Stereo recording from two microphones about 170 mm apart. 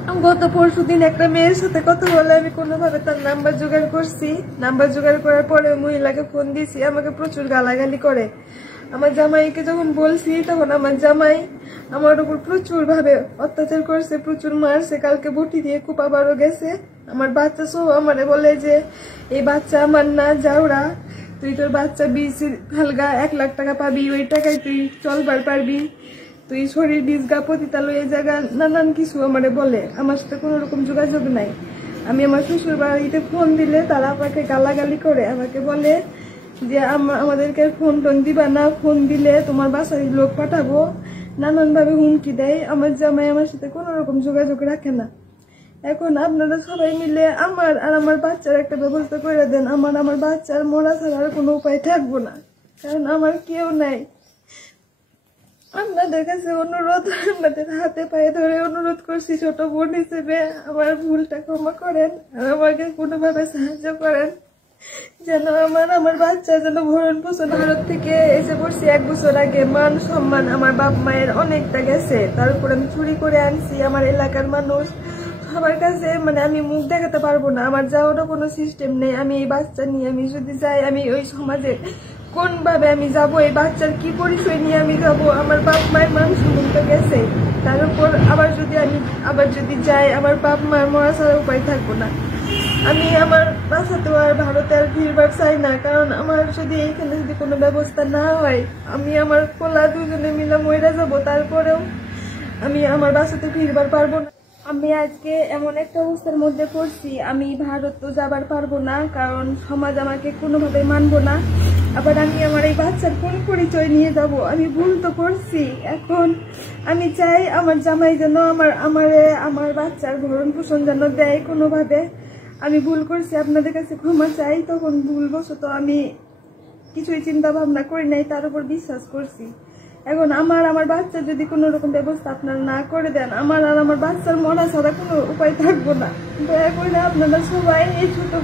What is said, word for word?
গত পরশুদিন একটা মেয়ের সাথে কথা বলে আমি কোনোভাবে তার নাম্বার জোগাড় করছি। নাম্বার জোগাড় করার পরে মহিলাকে ফোন দিয়েছি, আমাকে প্রচুর গালাগালি করে। আমার জামাইকে যখন বলছি তখন আমার জামাই আমার উপর প্রচুর ভাবে অত্যাচার করছে, প্রচুর মারছে। কালকে বটি দিয়ে কোপাবারও গেছে। আমার বাচ্চা সহ আমারে বলে যে এই বাচ্চা আমার না, যাওরা তুই তোর বাচ্চা বীজ হালগা এক লাখ টাকা পাবি, ওই টাকায় তুই চলবার পারবি, তুই শরীর বীজ গা পতিতালয়ে জায়গা নানান কিছু আমারে বলে। আমার সাথে কোনো রকম যোগাযোগ নাই। আমি আমার শ্বশুর বাড়িতে ফোন দিলে তারা আমাকে গালাগালি করে, আমাকে বলে যে আমাদেরকে ফোন টোন দিবা না, ফোন দিলে তোমার বাসায় লোক পাঠাবো, নানান ভাবে হুমকি দেয়। আমার জামাই আমার সাথে কোনো রকম যোগাযোগ রাখে না। এখন আপনারা সবাই মিলে আমার আর আমার বাচ্চার একটা ব্যবস্থা করে দেন। আমার আমার বাচ্চার মরা ছাড়ার কোনো উপায় থাকবো না, কারণ আমার কেউ নাই। আপনাদের কাছে অনুরোধ, আপনাদের হাতে পায়ে ধরে অনুরোধ করছি, ছোট বোন হিসেবে আমার ভুলটা ক্ষমা করেন আর আমাকে কোনোভাবে সাহায্য করেন যেন আমার আমার বাচ্চা যেন ভরণ পোষণ। ভারত থেকে এসে পড়ছি এক বছর আগে। মান সম্মান আমার বাপ মায়ের অনেকটা গেছে, তার উপর আমি চুরি করে আনছি। আমার এলাকার মানুষ সবার কাছে মানে আমি মুখ দেখাতে পারবো না, আমার যাওয়ারও কোনো সিস্টেম নেই। আমি এই বাচ্চা নিয়ে আমি যদি যাই, আমি ওই সমাজে কোন ভাবে আমি যাবো, এই বাচ্চার কি পরিচয় নিয়ে আমি যাবো? আমার বাপ মায়ের মান সম্মান তো গেছে, তার উপর আবার যদি আমি আবার যদি যাই, আমার বাপ মায়ের মরা ছাড়া উপায় থাকবো না। আমি আমার বাসাতেও আর ভারতে আর ভিড়বার চাই না, কারণ আমার যদি এইখানে যদি কোনো ব্যবস্থা না হয়, আমি আমার কোলা দুজনে মিলে মরে যাবো। তারপরেও আমি আমার বাসাতে ভিড়বার পারবো না। আমি আজকে এমন একটা অবস্থার মধ্যে পড়ছি, আমি ভারত তো যাবার পারবো না, কারণ সমাজ আমাকে কোনোভাবে মানবো না। আবার আমি আমার এই বাচ্চার কোন পরিচয় নিয়ে যাব? আমি ভুল তো করছি। এখন আমি চাই আমার জামাই যেন আমার আমার আমার বাচ্চার ভরণ পোষণ যেন দেয় কোনোভাবে। আমি ভুল করছি, আপনাদের কাছে ক্ষমা চাই। তখন ভুলবশত আমি কিছুই চিন্তা ভাবনা করি নাই, তার উপর বিশ্বাস করছি। এখন আমার আমার বাচ্চার যদি কোনো রকম ব্যবস্থা আপনারা না করে দেন, আমার আর আমার বাচ্চার মরা ছাড়া কোনো উপায় থাকবো না। দয়া করে আপনারা সবাই এই ছোট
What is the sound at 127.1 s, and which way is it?
A woman's voice, 15° left (ahead or behind).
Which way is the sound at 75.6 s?
10° left (ahead or behind).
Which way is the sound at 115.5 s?
15° left (ahead or behind).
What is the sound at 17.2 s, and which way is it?
A woman's voice, 10° left (ahead or behind).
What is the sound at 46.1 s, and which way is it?
A woman's voice, 10° left (ahead or behind).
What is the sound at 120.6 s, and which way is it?
A woman's voice, 10° left (ahead or behind).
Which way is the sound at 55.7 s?
5° left (ahead or behind).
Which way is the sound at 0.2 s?
10° left (ahead or behind).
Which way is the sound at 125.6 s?
15° left (ahead or behind).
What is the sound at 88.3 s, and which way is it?
Speech, 10° left (ahead or behind).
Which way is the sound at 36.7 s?
5° left (ahead or behind).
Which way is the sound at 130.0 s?
10° left (ahead or behind).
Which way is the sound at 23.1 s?
5° left (ahead or behind).